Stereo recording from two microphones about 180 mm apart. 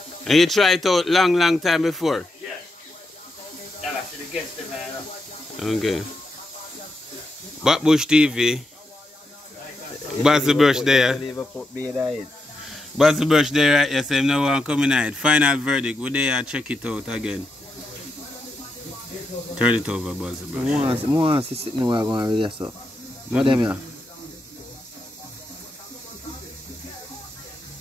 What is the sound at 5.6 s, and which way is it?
A man's voice, centre (ahead or behind).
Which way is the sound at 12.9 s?
Centre (ahead or behind).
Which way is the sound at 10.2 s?
5° right (ahead or behind).